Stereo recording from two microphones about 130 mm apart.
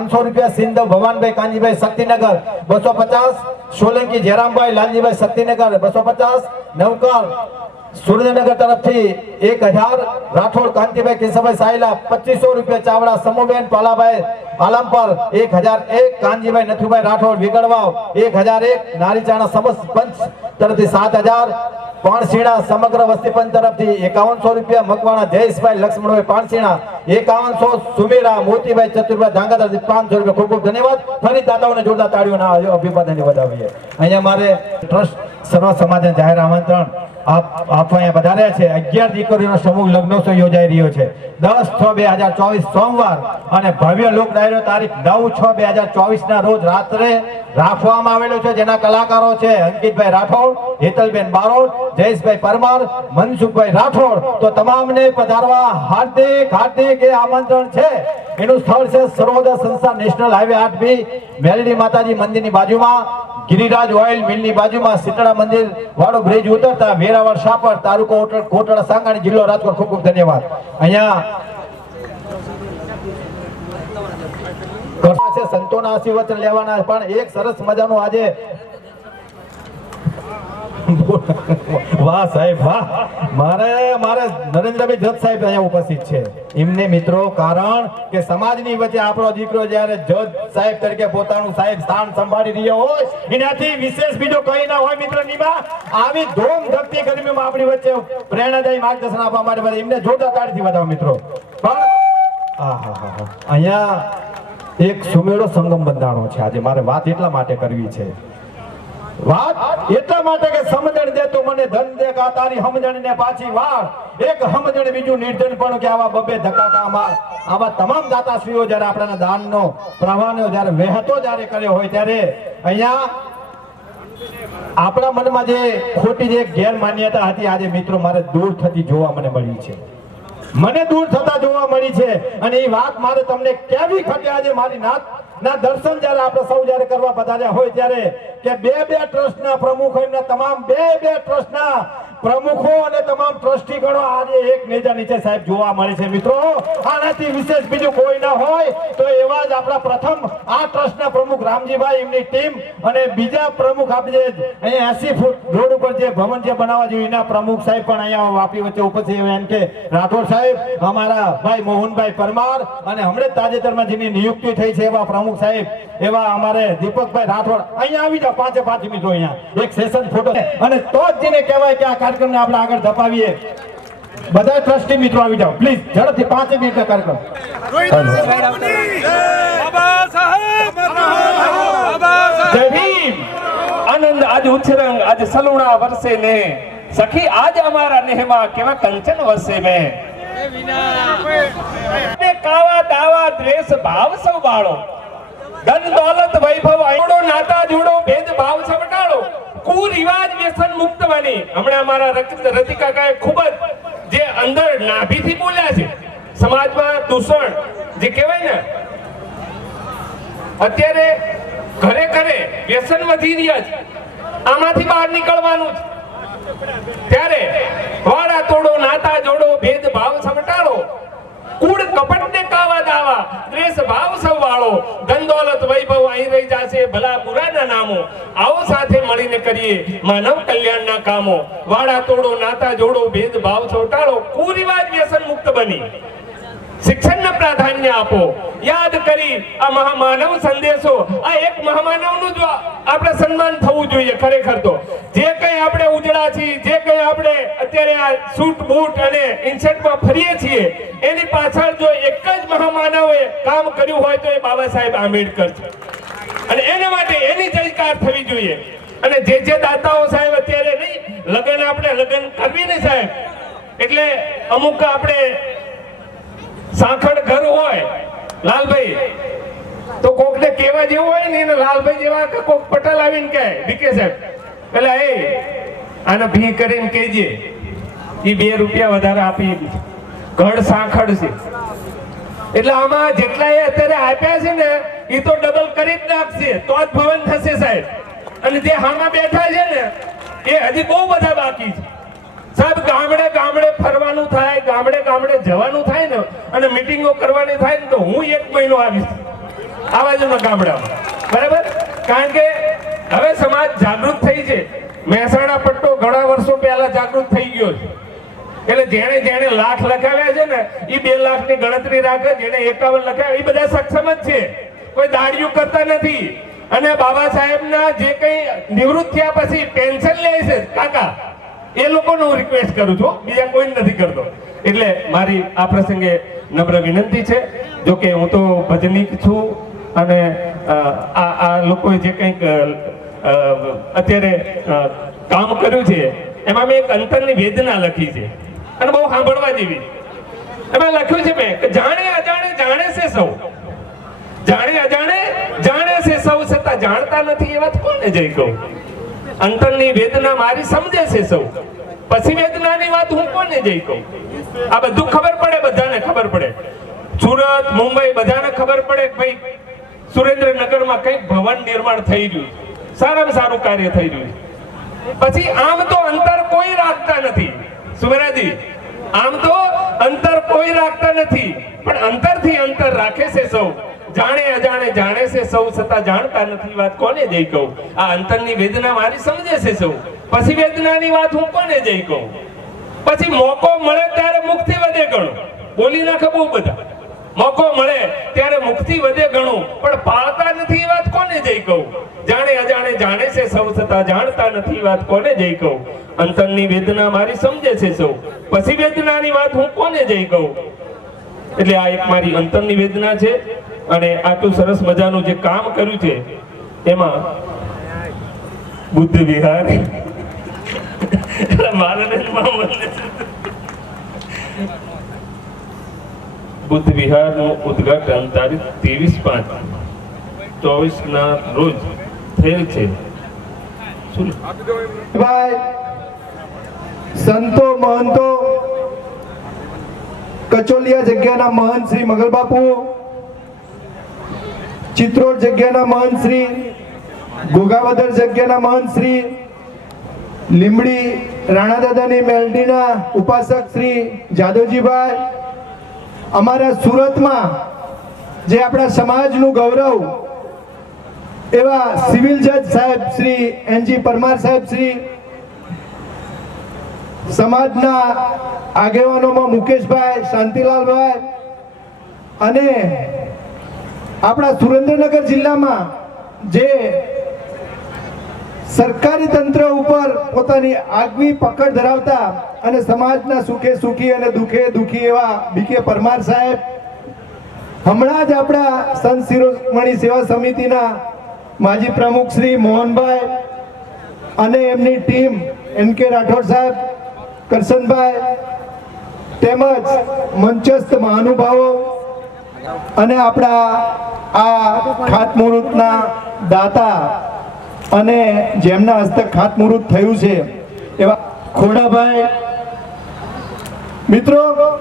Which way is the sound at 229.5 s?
15° left (ahead or behind).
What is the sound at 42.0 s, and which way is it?
A man's voice, 10° left (ahead or behind).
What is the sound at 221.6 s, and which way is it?
A man's voice, 15° left (ahead or behind).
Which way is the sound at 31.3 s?
40° right (ahead or behind).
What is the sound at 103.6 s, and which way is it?
A man's voice, 10° left (ahead or behind).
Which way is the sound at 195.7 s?
30° right (ahead or behind).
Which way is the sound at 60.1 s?
10° left (ahead or behind).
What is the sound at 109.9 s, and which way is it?
A man's voice, 10° left (ahead or behind).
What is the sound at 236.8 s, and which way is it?
A man's voice, 15° left (ahead or behind).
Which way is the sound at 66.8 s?
10° left (ahead or behind).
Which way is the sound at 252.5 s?
15° left (ahead or behind).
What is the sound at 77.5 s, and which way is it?
A man's voice, 15° left (ahead or behind).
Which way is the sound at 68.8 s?
10° left (ahead or behind).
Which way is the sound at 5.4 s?
15° left (ahead or behind).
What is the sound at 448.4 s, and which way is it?
A man's voice, 25° left (ahead or behind).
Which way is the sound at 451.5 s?
25° left (ahead or behind).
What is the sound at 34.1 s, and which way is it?
A man's voice, 40° right (ahead or behind).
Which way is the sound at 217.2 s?
15° left (ahead or behind).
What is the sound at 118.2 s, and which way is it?
A man's voice, 10° left (ahead or behind).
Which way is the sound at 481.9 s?
25° left (ahead or behind).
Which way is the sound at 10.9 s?
15° left (ahead or behind).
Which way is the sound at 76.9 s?
40° right (ahead or behind).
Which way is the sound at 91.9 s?
10° left (ahead or behind).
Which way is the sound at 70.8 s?
10° left (ahead or behind).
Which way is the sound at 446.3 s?
25° left (ahead or behind).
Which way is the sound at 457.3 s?
25° left (ahead or behind).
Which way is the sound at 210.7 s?
15° left (ahead or behind).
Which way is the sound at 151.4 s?
15° left (ahead or behind).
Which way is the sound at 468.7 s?
25° left (ahead or behind).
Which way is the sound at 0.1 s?
35° right (ahead or behind).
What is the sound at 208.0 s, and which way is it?
A man's voice, 15° left (ahead or behind).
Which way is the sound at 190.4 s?
35° left (ahead or behind).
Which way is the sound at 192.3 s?
25° right (ahead or behind).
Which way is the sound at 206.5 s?
15° left (ahead or behind).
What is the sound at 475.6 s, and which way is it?
A man's voice, 25° left (ahead or behind).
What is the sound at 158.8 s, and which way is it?
A man's voice, 15° left (ahead or behind).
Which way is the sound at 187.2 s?
20° right (ahead or behind).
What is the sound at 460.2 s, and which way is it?
A man's voice, 25° left (ahead or behind).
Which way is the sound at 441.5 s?
25° left (ahead or behind).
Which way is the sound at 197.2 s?
15° left (ahead or behind).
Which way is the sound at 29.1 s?
40° right (ahead or behind).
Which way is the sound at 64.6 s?
40° right (ahead or behind).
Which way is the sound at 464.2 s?
25° left (ahead or behind).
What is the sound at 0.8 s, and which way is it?
A man's voice, 10° left (ahead or behind).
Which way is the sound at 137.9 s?
15° left (ahead or behind).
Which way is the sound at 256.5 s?
15° left (ahead or behind).